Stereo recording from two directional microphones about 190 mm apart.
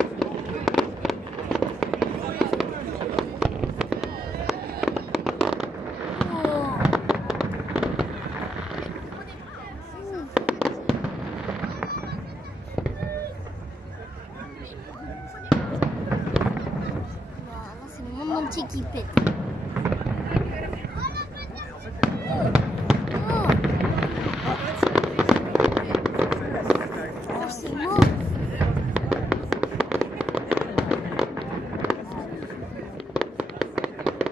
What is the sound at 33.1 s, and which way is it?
Fireworks, centre (ahead or behind).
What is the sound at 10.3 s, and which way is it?
Fireworks, 5° right (ahead or behind).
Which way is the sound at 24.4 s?
Centre (ahead or behind).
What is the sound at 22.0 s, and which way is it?
Fireworks, centre (ahead or behind).